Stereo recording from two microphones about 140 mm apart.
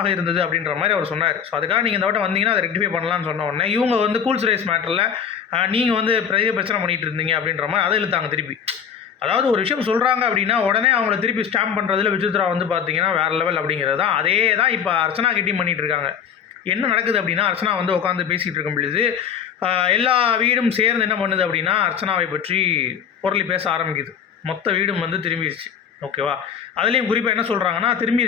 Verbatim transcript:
இருந்தது அப்படின்ற மாதிரி அவர் சொன்னார். ஸோ அதுக்காக நீங்கள் இந்த வட்டம் வந்தீங்கன்னா அதை ரெக்டிஃபை பண்ணலாம்னு சொன்ன உடனே இவங்க வந்து கூல்ஸ் ரைஸ் மேட்டரில் நீங்கள் வந்து பெரிய பிரச்சனை பண்ணிகிட்டு இருந்தீங்க அப்படின்ற மாதிரி அதை இழுத்தாங்க திருப்பி. அதாவது ஒரு விஷயம் சொல்கிறாங்க அப்படின்னா உடனே அவங்கள திருப்பி ஸ்டாம்ப் பண்ணுறதுல விசித்ரா வந்து பார்த்தீங்கன்னா வேறு லெவல் அப்படிங்கிறது தான். அதே தான் இப்போ அர்ச்சனா கிட்டேயும் பண்ணிகிட்டு இருக்காங்க. என்ன நடக்குது அப்படின்னா அர்ச்சனா வந்து உட்காந்து பேசிகிட்டு இருக்கும் பொழுது எல்லா வீடும் சேர்ந்து என்ன பண்ணுது அப்படின்னா அர்ச்சனாவை பற்றி பொருளி பேச ஆரம்பிக்குது. மொத்த வீடும் வந்து திரும்பிடுச்சு. ஓகேவா? அதுலேயும் குறிப்பாக என்ன சொல்கிறாங்கன்னா திரும்பி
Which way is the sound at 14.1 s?
45° right (ahead or behind).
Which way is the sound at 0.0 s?
40° right (ahead or behind).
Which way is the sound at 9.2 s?
45° right (ahead or behind).